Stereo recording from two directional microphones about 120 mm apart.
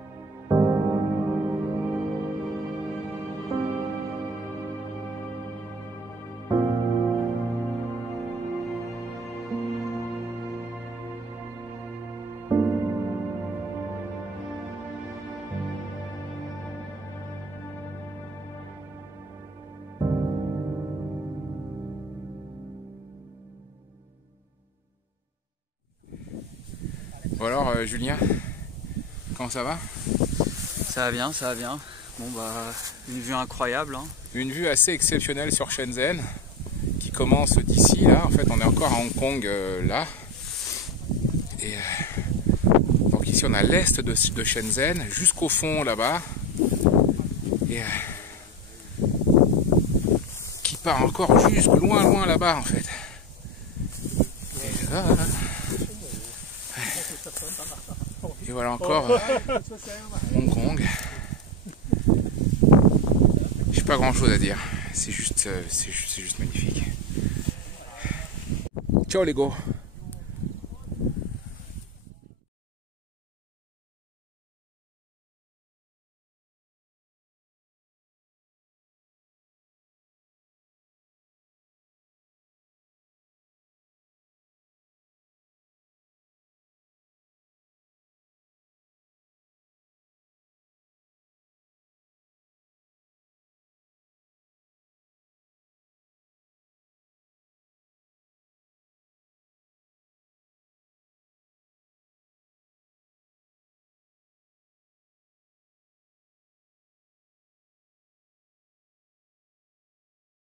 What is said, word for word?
Bon alors euh, Julien, comment ça va? Ça va bien, ça va bien. Bon bah une vue incroyable. Hein. Une vue assez exceptionnelle sur Shenzhen qui commence d'ici là. En fait on est encore à Hong Kong euh, là. Et euh, donc ici on a l'est de, de Shenzhen jusqu'au fond là-bas. Et euh, qui part encore jusque loin loin là-bas en fait. Et là, et voilà encore euh, Hong Kong. J'ai pas grand chose à dire, c'est juste, euh, c'est juste, c'est juste magnifique. Ciao les gars.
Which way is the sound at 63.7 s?
5° left (ahead or behind).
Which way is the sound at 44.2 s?
15° left (ahead or behind).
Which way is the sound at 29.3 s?
5° left (ahead or behind).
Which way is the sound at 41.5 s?
25° left (ahead or behind).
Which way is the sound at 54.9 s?
20° left (ahead or behind).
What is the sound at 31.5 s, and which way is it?
Speech, 45° right (ahead or behind).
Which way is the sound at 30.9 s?
30° right (ahead or behind).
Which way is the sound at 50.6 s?
5° left (ahead or behind).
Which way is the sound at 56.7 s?
Centre (ahead or behind).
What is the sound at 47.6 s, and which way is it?
Speech, 15° left (ahead or behind).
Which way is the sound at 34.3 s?
20° left (ahead or behind).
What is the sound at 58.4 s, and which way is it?
Speech, 10° left (ahead or behind).